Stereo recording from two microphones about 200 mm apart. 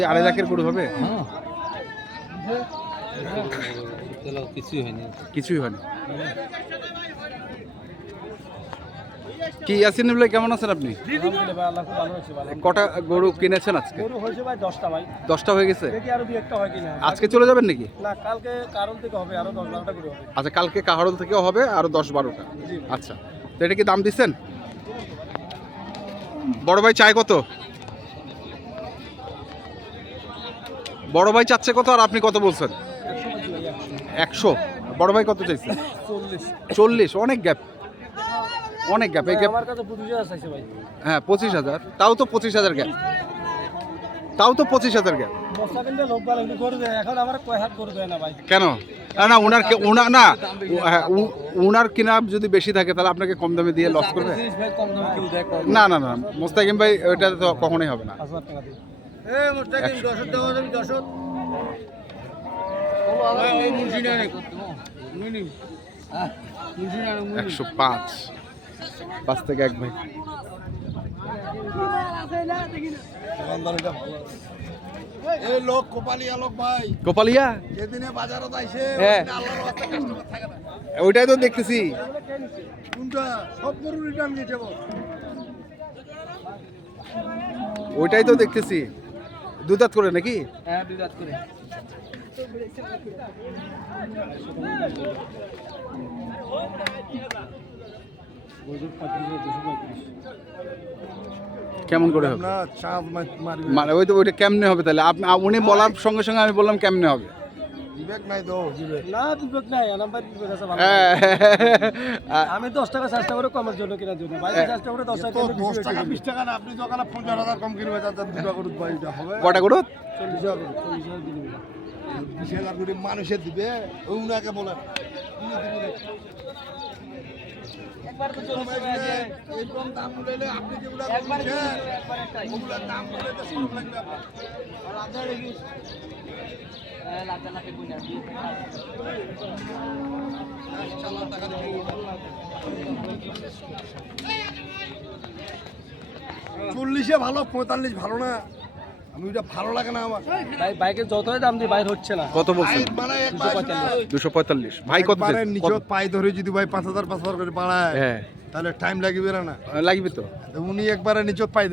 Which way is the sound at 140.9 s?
30° right (ahead or behind).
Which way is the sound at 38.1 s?
20° left (ahead or behind).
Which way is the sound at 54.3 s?
45° left (ahead or behind).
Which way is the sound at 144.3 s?
60° right (ahead or behind).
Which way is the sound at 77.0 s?
Centre (ahead or behind).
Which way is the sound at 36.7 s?
Centre (ahead or behind).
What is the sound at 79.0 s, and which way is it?
Speech, 5° left (ahead or behind).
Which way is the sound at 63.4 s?
60° right (ahead or behind).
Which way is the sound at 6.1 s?
60° left (ahead or behind).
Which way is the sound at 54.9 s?
15° left (ahead or behind).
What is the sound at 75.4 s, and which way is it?
Speech, 30° right (ahead or behind).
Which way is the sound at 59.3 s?
60° right (ahead or behind).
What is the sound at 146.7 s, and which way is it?
Speech, centre (ahead or behind).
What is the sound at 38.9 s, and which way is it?
Speech, centre (ahead or behind).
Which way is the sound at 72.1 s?
15° right (ahead or behind).